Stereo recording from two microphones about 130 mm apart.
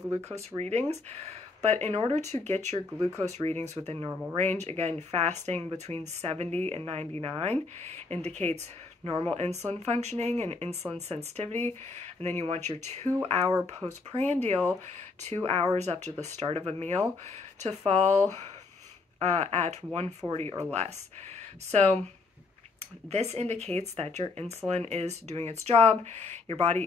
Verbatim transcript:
glucose readings. But in order to get your glucose readings within normal range, again, fasting between seventy and ninety-nine indicates normal insulin functioning and insulin sensitivity. And then you want your two hour postprandial, two hours after the start of a meal, to fall uh, at one forty or less. So this indicates that your insulin is doing its job. Your body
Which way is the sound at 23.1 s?
55° right (ahead or behind).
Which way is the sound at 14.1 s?
60° right (ahead or behind).